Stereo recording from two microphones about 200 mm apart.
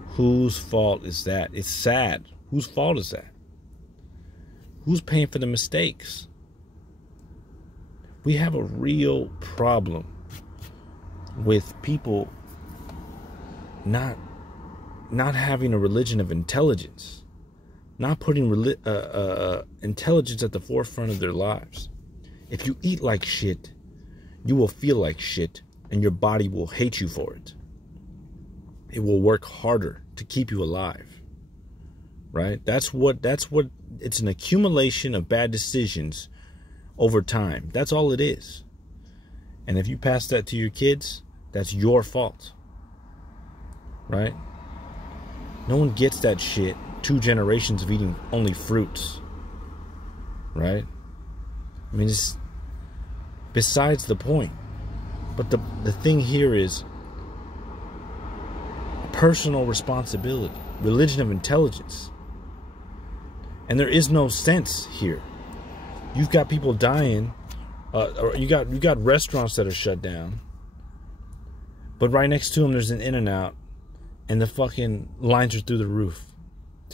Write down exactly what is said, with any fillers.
Whose fault is that? It's sad. Whose fault is that? Who's paying for the mistakes? We have a real problem with people not not having a religion of intelligence, not putting reli uh, uh, intelligence at the forefront of their lives. If you eat like shit, you will feel like shit, and your body will hate you for it. It will work harder to keep you alive, right? That's what, that's what, it's an accumulation of bad decisions over time. That's all it is. And if you pass that to your kids, that's your fault, right? No one gets that shit. Two generations of eating only fruits, right? I mean, it's besides the point. But the, the thing here is personal responsibility, religion of intelligence. And there is no sense here. You've got people dying, uh, or you got you got restaurants that are shut down, but right next to them there's an In-N-Out, and the fucking lines are through the roof.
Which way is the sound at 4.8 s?
25° left (ahead or behind).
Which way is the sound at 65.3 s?
35° left (ahead or behind).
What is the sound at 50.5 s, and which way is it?
Speech, 20° left (ahead or behind).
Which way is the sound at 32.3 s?
20° left (ahead or behind).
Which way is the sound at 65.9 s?
20° left (ahead or behind).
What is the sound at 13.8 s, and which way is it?
A man's voice, 25° left (ahead or behind).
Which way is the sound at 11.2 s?
25° left (ahead or behind).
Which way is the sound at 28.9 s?
20° left (ahead or behind).